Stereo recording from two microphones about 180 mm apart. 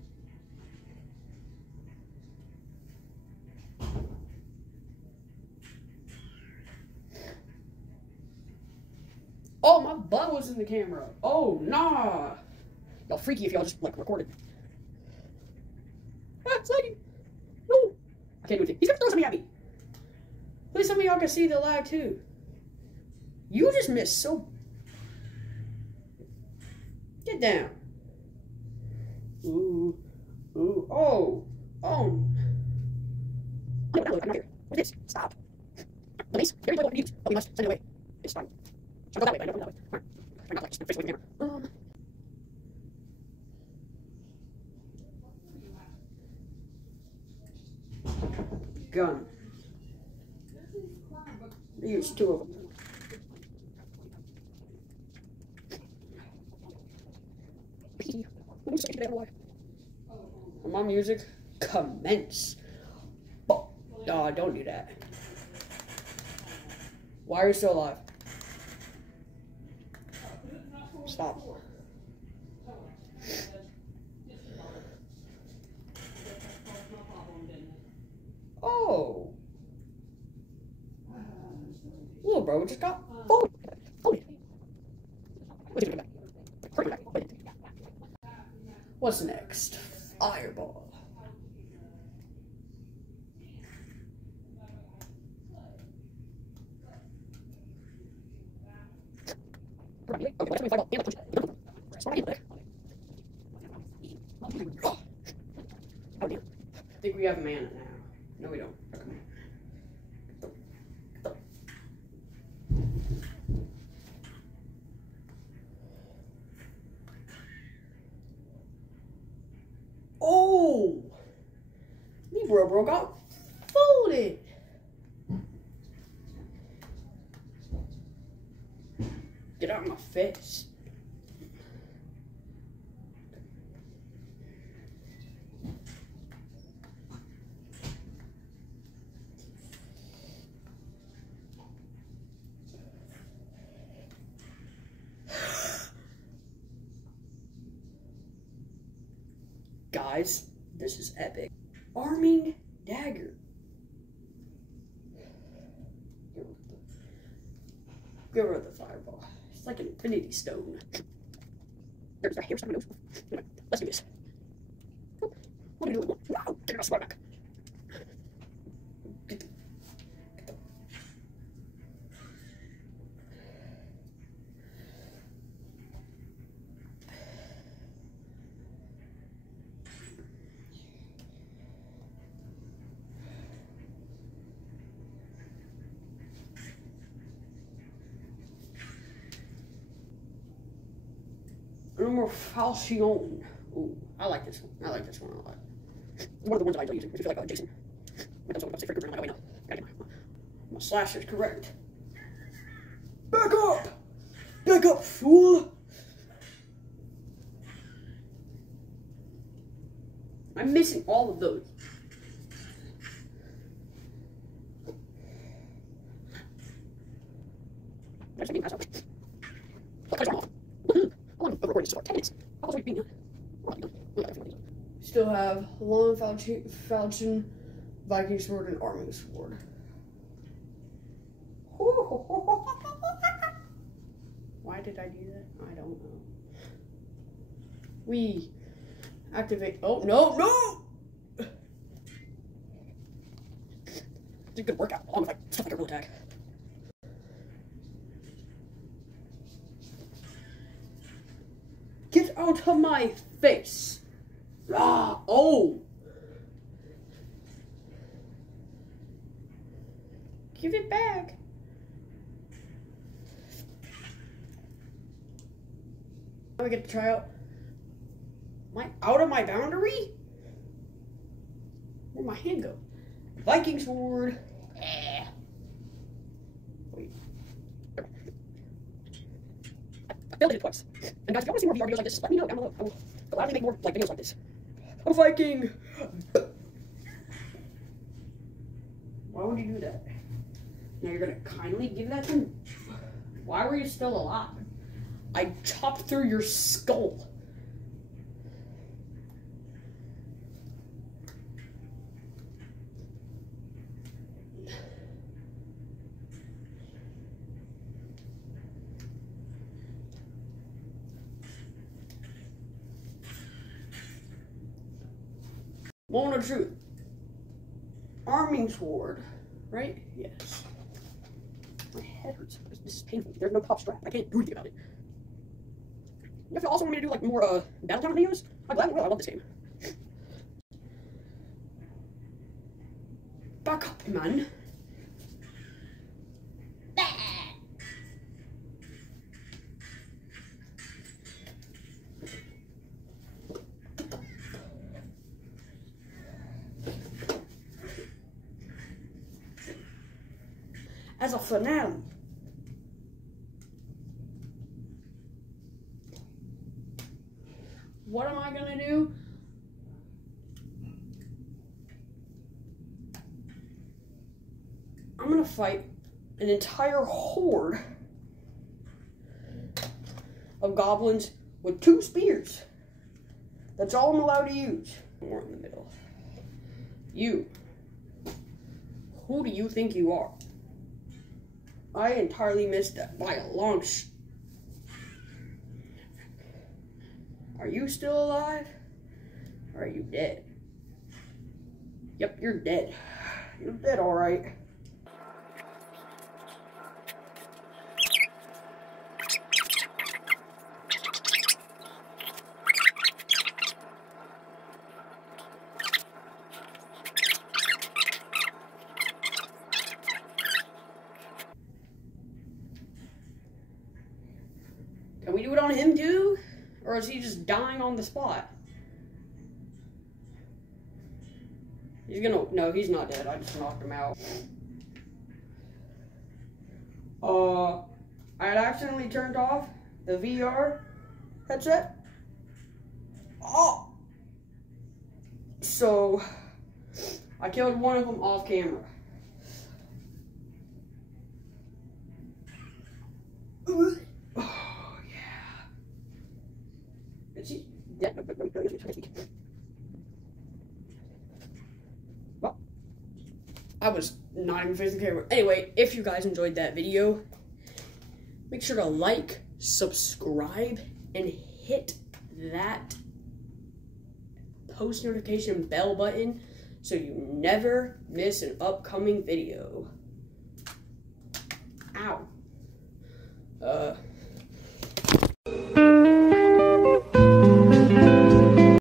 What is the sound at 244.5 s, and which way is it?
Speech, 20° left (ahead or behind).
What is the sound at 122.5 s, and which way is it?
A woman's voice, 15° left (ahead or behind).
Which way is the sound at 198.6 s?
15° left (ahead or behind).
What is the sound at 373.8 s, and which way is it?
A woman's voice, 15° left (ahead or behind).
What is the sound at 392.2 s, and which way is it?
Speech, 10° left (ahead or behind).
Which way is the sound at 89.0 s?
25° left (ahead or behind).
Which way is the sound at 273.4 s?
10° left (ahead or behind).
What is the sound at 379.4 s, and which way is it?
A woman's voice, 15° left (ahead or behind).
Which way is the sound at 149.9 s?
10° left (ahead or behind).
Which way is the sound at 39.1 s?
20° left (ahead or behind).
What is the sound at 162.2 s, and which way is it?
Speech, 10° left (ahead or behind).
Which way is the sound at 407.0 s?
Centre (ahead or behind).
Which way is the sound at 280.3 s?
15° left (ahead or behind).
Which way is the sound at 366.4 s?
15° left (ahead or behind).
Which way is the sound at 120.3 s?
15° left (ahead or behind).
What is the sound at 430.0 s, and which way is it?
Speech, 10° left (ahead or behind).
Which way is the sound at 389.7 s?
5° left (ahead or behind).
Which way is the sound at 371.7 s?
10° left (ahead or behind).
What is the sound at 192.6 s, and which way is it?
Speech, 15° left (ahead or behind).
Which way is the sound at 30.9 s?
10° left (ahead or behind).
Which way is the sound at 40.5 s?
20° left (ahead or behind).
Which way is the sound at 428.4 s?
5° left (ahead or behind).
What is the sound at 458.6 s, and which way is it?
Speech, 20° left (ahead or behind).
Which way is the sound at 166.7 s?
15° left (ahead or behind).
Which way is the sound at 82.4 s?
15° left (ahead or behind).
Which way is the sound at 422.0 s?
15° left (ahead or behind).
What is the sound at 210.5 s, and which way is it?
A woman's voice, 5° left (ahead or behind).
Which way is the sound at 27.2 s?
10° left (ahead or behind).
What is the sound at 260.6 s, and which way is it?
A woman's voice, 15° left (ahead or behind).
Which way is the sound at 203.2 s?
10° left (ahead or behind).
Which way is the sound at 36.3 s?
15° left (ahead or behind).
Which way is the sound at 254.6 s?
5° right (ahead or behind).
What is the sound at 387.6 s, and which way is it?
Speech, 10° left (ahead or behind).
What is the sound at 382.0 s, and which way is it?
A woman's voice, 10° left (ahead or behind).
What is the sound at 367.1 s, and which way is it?
A child's voice, 5° right (ahead or behind).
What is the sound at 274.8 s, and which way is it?
Goat, 15° left (ahead or behind).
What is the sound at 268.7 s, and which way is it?
Speech, 15° left (ahead or behind).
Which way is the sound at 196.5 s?
15° left (ahead or behind).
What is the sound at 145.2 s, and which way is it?
Gasp, 15° left (ahead or behind).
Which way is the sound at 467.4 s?
15° left (ahead or behind).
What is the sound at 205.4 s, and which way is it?
Speech, 10° left (ahead or behind).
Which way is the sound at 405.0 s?
Centre (ahead or behind).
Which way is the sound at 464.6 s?
15° left (ahead or behind).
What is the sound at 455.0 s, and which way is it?
Speech, 15° left (ahead or behind).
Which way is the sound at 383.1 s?
10° left (ahead or behind).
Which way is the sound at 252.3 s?
5° left (ahead or behind).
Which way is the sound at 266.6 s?
20° left (ahead or behind).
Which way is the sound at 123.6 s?
20° left (ahead or behind).